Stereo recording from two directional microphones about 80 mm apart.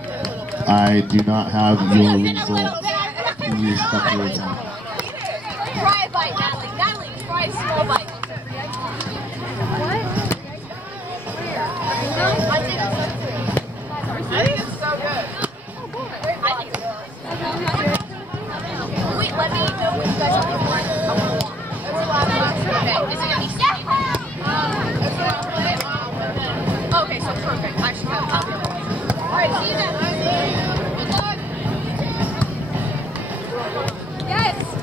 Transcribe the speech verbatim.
I do not have your result. Please stop your time. Try a bite, Natalie. Natalie, try a small bite. What? I think it's so good. Oh, boy. I think it's good. Wait, let me know what you guys are doing. I want to walk. That's a lot of okay. Is it going to be sticky? That's what I'll play. Um, okay, so perfect. I should have I'll be able to. All right, see you then.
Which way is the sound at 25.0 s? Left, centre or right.
Right.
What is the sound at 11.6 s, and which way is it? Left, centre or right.
Music, right.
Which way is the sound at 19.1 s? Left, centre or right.
Right.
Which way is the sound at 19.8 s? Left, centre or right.
Right.